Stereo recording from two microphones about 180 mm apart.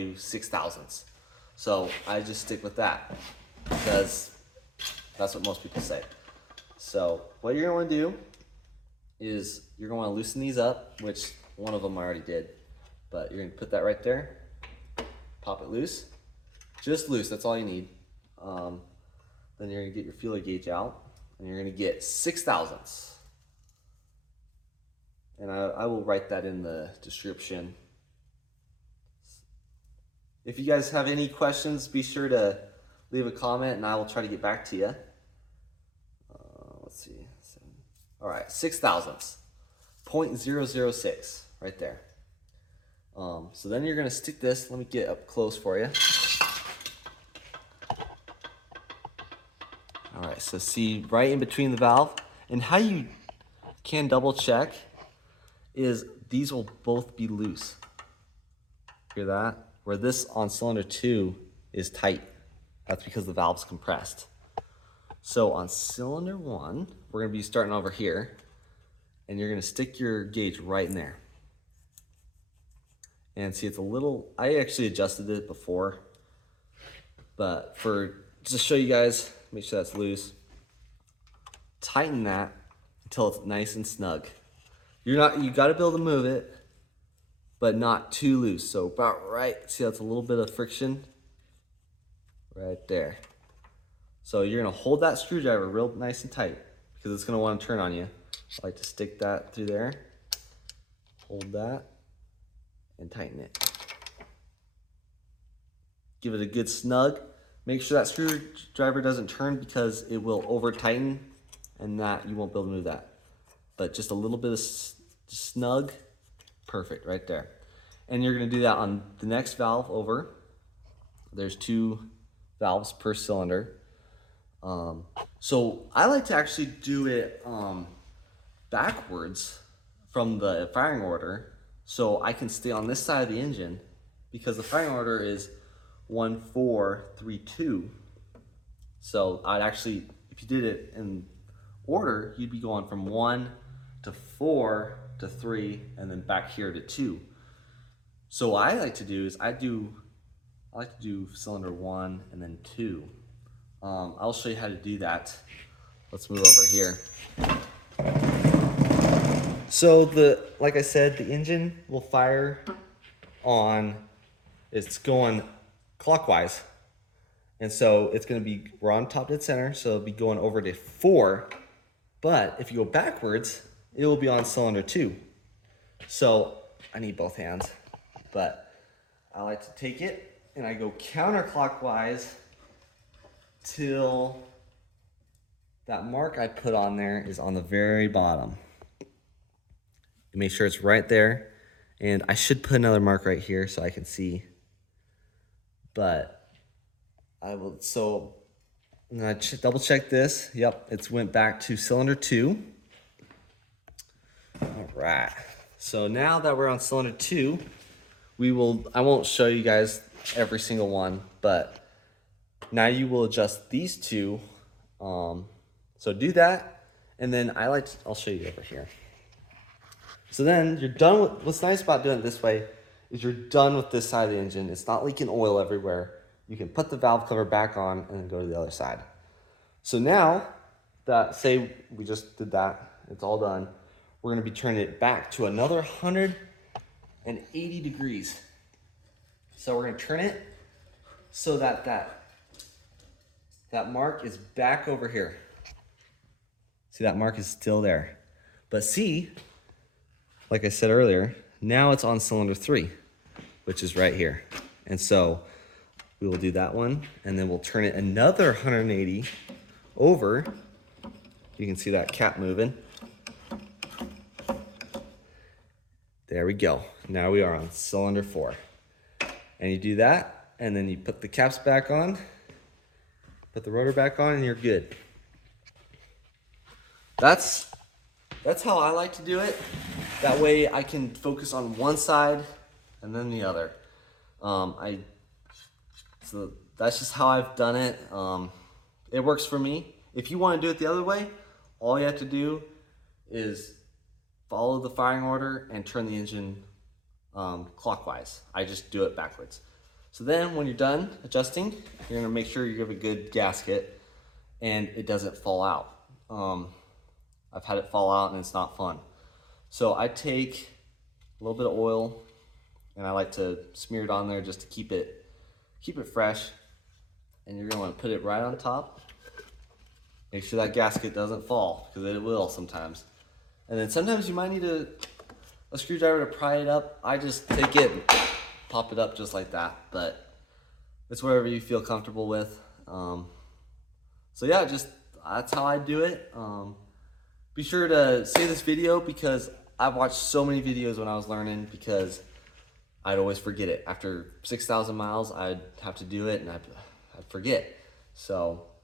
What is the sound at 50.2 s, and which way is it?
Speech, 35° left (ahead or behind).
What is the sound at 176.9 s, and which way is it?
Speech, 65° left (ahead or behind).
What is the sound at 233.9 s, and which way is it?
Speech, 30° left (ahead or behind).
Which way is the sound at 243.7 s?
50° left (ahead or behind).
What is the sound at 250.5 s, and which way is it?
Speech, 45° left (ahead or behind).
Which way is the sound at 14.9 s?
25° left (ahead or behind).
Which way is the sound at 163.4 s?
70° left (ahead or behind).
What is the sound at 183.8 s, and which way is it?
Speech, 60° left (ahead or behind).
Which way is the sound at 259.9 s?
75° left (ahead or behind).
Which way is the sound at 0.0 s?
20° left (ahead or behind).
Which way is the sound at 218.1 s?
35° left (ahead or behind).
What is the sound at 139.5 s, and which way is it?
Speech, 30° left (ahead or behind).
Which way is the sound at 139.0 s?
25° left (ahead or behind).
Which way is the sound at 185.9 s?
60° left (ahead or behind).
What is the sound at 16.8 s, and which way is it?
Speech, 25° left (ahead or behind).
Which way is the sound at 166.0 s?
75° left (ahead or behind).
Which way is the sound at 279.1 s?
25° left (ahead or behind).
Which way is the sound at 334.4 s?
25° left (ahead or behind).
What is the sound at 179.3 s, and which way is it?
Speech, 55° left (ahead or behind).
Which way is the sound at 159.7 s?
50° left (ahead or behind).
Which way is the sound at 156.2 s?
20° left (ahead or behind).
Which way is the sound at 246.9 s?
50° left (ahead or behind).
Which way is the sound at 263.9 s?
15° left (ahead or behind).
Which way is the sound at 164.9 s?
80° left.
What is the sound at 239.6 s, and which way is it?
Speech, 50° left (ahead or behind).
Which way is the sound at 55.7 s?
20° left (ahead or behind).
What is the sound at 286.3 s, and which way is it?
A man's voice, 25° left (ahead or behind).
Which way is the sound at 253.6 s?
65° left (ahead or behind).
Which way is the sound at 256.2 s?
55° left (ahead or behind).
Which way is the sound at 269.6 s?
55° left (ahead or behind).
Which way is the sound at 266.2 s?
70° left (ahead or behind).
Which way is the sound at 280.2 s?
35° left (ahead or behind).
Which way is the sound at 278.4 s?
35° left (ahead or behind).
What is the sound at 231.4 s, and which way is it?
Speech, 30° left (ahead or behind).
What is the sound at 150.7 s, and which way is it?
Speech, 30° left (ahead or behind).